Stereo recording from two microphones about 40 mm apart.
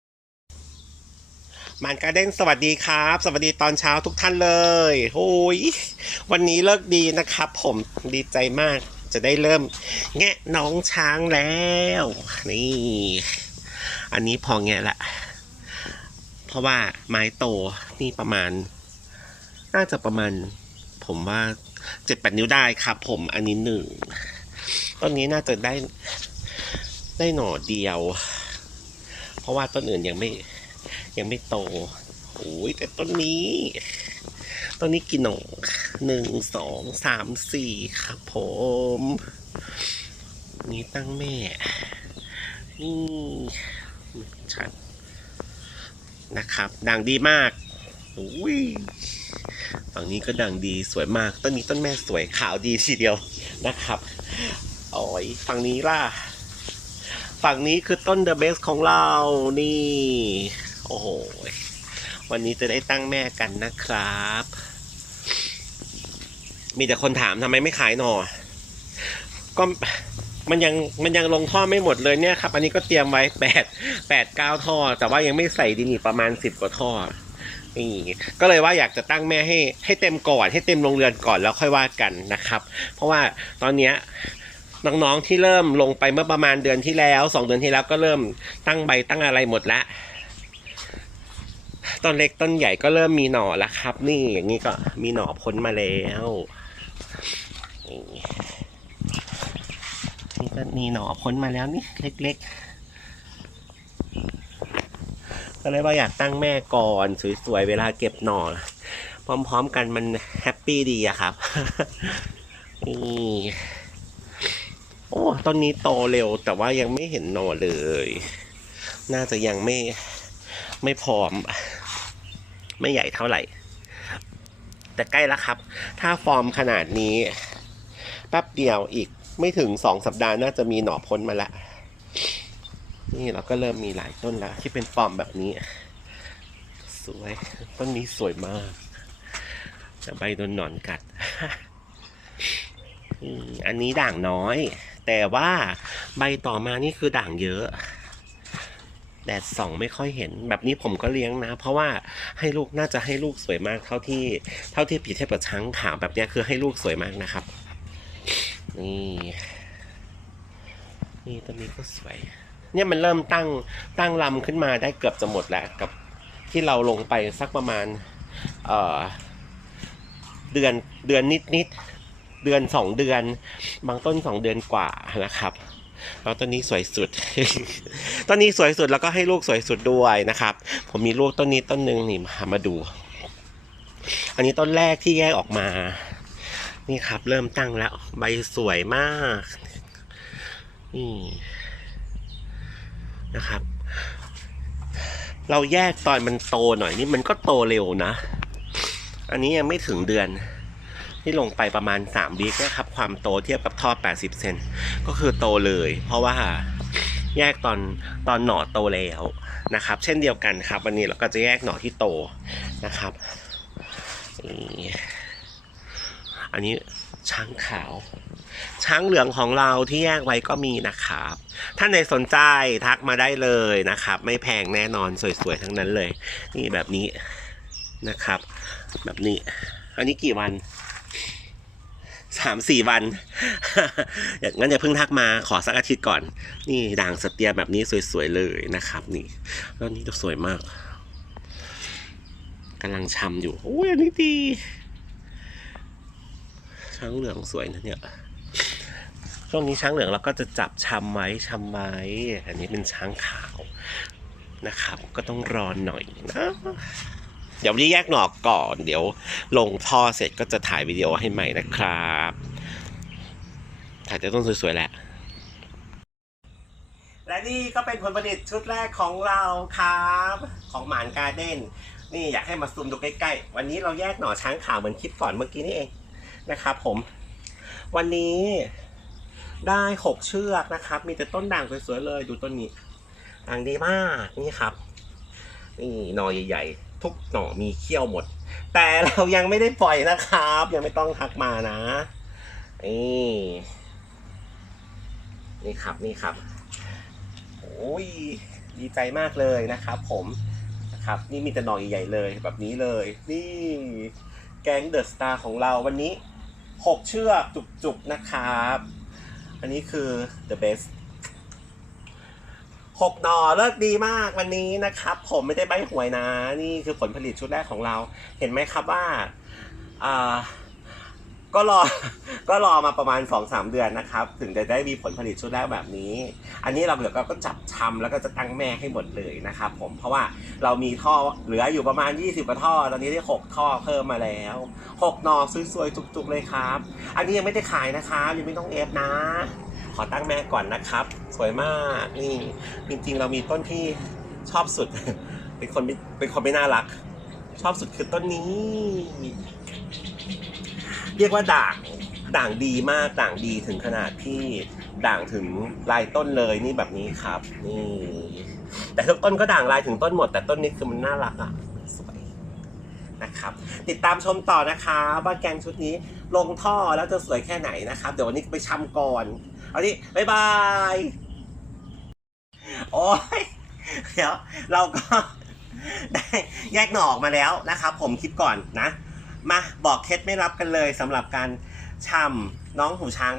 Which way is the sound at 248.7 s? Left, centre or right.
Right.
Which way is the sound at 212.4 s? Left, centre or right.
Right.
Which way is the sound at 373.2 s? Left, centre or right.
Centre.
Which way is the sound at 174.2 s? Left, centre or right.
Centre.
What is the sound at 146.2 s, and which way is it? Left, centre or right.
Speech, centre.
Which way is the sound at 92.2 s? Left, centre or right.
Right.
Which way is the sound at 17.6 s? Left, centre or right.
Centre.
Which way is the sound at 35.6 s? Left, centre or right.
Right.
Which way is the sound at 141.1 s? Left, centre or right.
Centre.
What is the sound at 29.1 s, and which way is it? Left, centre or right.
Cricket, centre.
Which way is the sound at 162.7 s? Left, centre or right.
Right.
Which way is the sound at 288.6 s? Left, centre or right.
Centre.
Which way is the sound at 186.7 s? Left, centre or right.
Centre.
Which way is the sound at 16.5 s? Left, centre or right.
Centre.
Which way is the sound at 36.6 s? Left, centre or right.
Centre.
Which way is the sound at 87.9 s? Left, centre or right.
Centre.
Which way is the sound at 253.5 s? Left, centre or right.
Right.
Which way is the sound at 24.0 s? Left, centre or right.
Centre.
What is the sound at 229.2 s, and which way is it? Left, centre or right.
Speech, centre.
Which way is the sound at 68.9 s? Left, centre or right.
Centre.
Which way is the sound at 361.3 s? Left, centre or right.
Centre.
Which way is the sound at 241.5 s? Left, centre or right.
Centre.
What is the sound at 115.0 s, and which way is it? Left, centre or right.
Speech, right.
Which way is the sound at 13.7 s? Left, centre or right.
Centre.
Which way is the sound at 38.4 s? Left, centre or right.
Centre.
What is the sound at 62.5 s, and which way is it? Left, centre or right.
Speech, centre.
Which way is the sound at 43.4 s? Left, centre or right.
Right.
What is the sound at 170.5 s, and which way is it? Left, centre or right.
Speech, centre.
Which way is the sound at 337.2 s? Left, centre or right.
Centre.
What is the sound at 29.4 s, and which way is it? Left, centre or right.
Speech, centre.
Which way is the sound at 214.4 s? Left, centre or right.
Centre.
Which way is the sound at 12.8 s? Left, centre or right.
Centre.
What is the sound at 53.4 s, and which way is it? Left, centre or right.
Speech, centre.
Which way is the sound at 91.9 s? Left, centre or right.
Right.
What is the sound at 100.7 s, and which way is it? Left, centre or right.
Speech, right.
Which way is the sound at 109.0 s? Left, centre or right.
Right.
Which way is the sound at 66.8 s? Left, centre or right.
Centre.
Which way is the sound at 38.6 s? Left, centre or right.
Centre.